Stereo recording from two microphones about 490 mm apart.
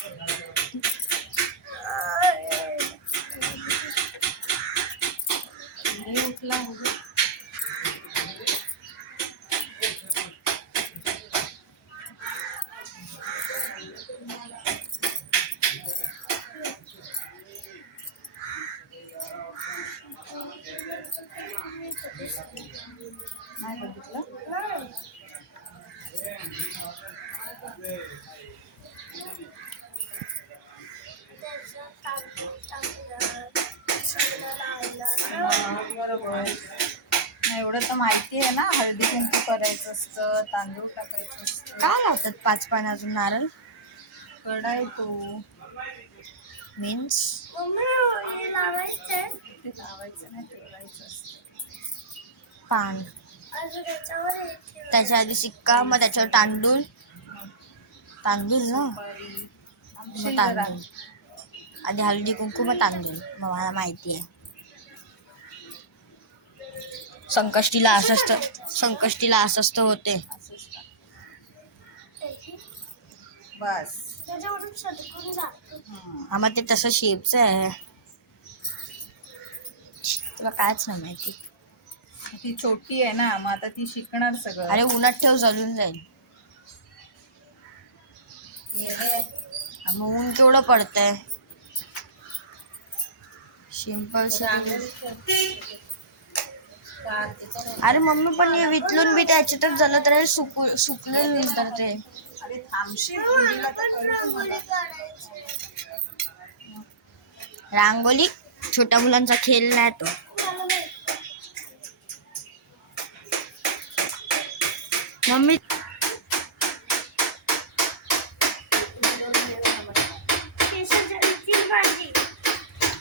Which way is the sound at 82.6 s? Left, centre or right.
Left.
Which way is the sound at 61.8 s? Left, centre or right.
Left.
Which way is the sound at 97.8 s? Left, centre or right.
Left.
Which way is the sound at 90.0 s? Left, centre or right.
Left.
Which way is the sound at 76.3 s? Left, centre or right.
Left.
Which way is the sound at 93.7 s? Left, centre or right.
Left.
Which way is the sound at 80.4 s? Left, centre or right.
Left.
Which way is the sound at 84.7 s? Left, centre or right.
Left.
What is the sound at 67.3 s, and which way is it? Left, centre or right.
Speech, left.